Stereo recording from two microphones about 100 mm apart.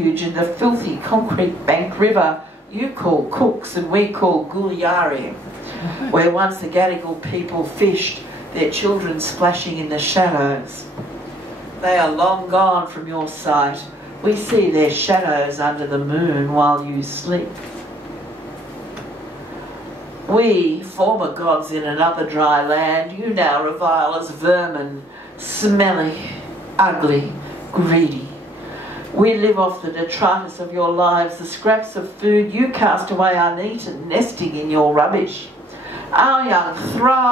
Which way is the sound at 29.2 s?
20° right (ahead or behind).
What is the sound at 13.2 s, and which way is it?
A woman's voice, 25° right (ahead or behind).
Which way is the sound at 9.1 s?
25° right (ahead or behind).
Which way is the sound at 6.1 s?
20° right (ahead or behind).